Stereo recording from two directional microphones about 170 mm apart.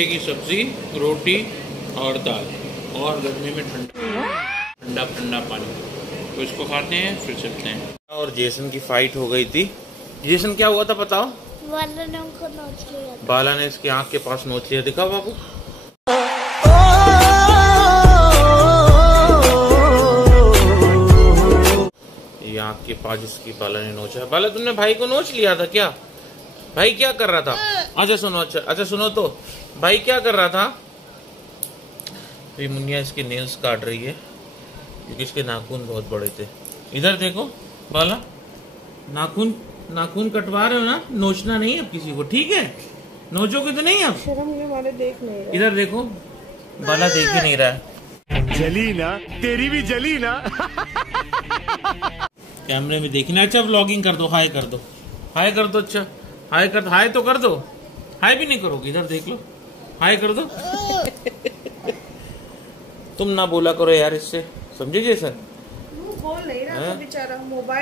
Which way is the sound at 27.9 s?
35° left (ahead or behind).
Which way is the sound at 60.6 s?
30° left (ahead or behind).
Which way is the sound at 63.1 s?
25° left (ahead or behind).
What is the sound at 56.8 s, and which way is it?
A man's voice, 30° left (ahead or behind).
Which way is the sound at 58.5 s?
55° left (ahead or behind).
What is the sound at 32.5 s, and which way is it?
Speech, 5° left (ahead or behind).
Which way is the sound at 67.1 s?
60° right (ahead or behind).